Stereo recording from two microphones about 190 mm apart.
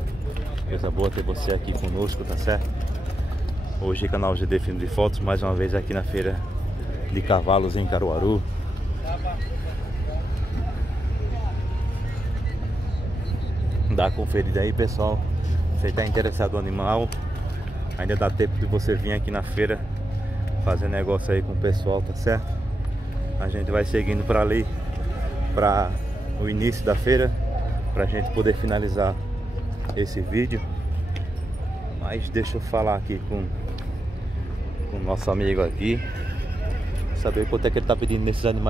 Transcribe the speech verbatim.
Coisa boa ter você aqui conosco, tá certo? Hoje canal G D Filme de Fotos, mais uma vez aqui na feira de cavalos em Caruaru. Dá uma conferida aí, pessoal. Se você está interessado no animal, ainda dá tempo de você vir aqui na feira fazer negócio aí com o pessoal, tá certo? A gente vai seguindo para ali, para o início da feira, pra gente poder finalizar esse vídeo. Mas deixa eu falar aqui com com o nosso amigo aqui, saber quanto é que ele tá pedindo nesses animais.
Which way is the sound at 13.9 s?
5° right (ahead or behind).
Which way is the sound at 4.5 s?
Centre (ahead or behind).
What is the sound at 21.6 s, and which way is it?
Speech, 20° right (ahead or behind).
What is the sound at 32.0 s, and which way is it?
Speech, 15° right (ahead or behind).